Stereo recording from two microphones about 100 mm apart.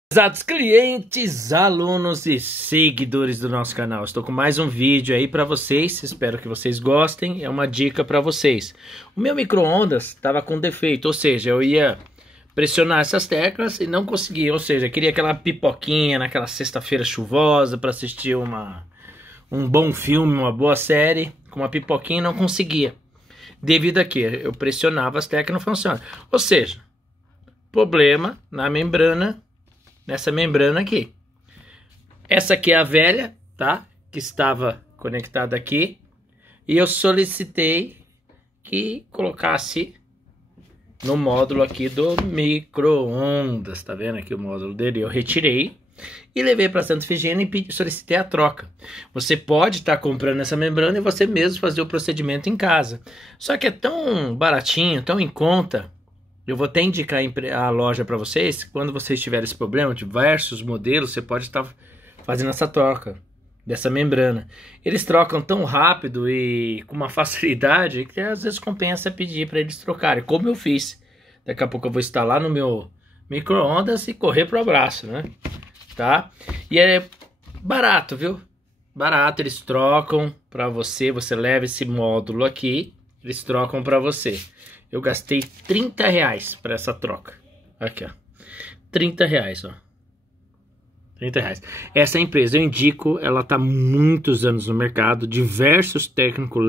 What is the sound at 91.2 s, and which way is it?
Speech, 15° right (ahead or behind).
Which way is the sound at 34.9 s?
25° right (ahead or behind).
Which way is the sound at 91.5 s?
25° right (ahead or behind).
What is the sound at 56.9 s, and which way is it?
Speech, 25° right (ahead or behind).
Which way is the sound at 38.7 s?
15° right (ahead or behind).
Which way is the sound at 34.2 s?
10° right (ahead or behind).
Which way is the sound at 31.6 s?
10° right (ahead or behind).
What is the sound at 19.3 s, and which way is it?
Speech, 25° right (ahead or behind).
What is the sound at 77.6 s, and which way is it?
Speech, 10° right (ahead or behind).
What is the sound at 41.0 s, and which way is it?
Speech, centre (ahead or behind).